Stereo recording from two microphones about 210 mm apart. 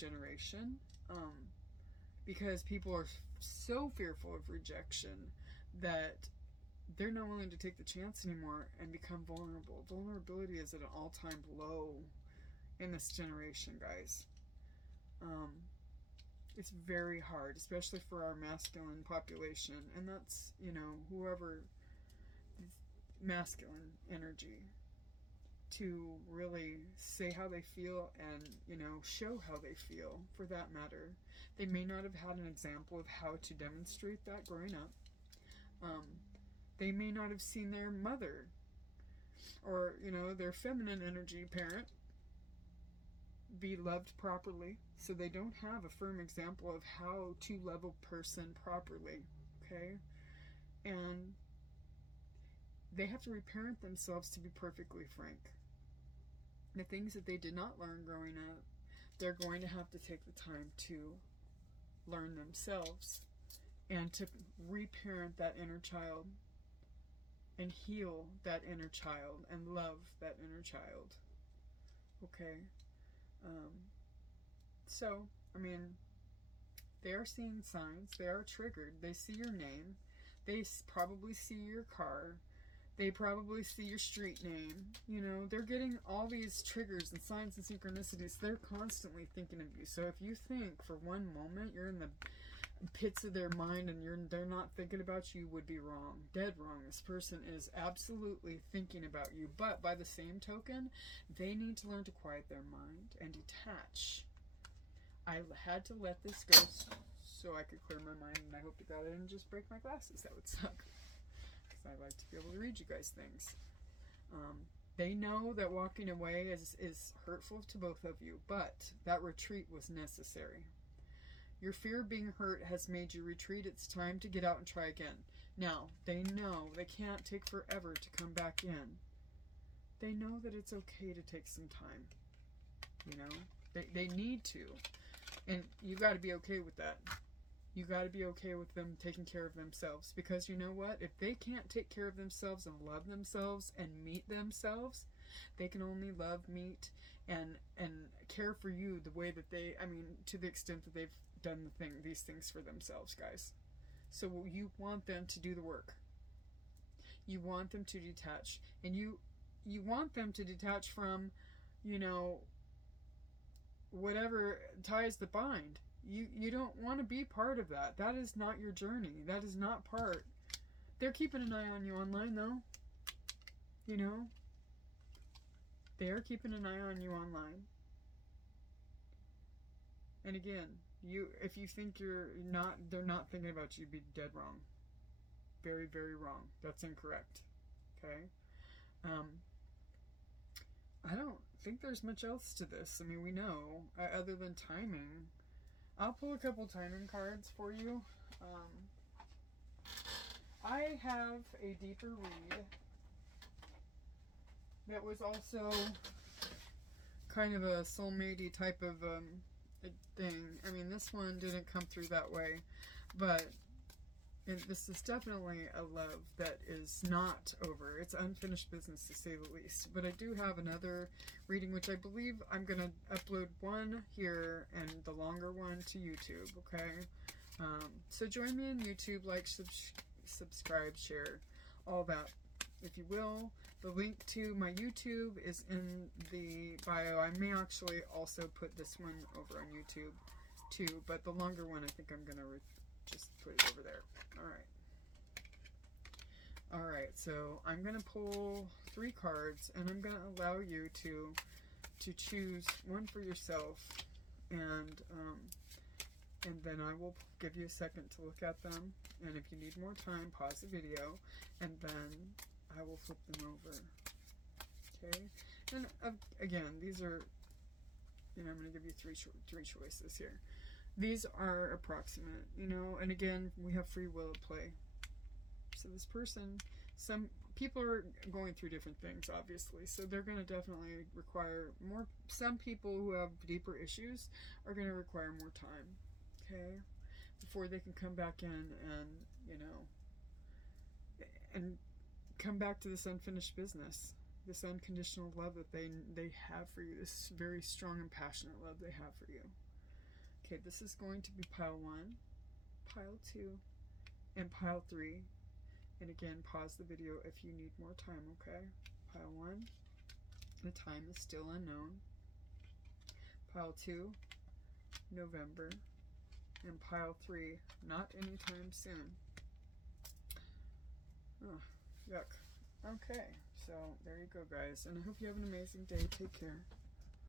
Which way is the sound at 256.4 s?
15° right (ahead or behind).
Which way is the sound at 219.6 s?
20° right (ahead or behind).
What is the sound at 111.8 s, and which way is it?
Speech, 25° right (ahead or behind).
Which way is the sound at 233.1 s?
20° right (ahead or behind).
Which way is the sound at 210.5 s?
15° right (ahead or behind).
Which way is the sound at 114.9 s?
20° right (ahead or behind).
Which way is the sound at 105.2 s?
20° right (ahead or behind).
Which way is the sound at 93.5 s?
15° right (ahead or behind).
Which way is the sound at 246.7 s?
20° right (ahead or behind).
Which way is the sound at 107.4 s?
20° right (ahead or behind).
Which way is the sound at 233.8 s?
20° right (ahead or behind).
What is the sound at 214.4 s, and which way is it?
Speech, 20° right (ahead or behind).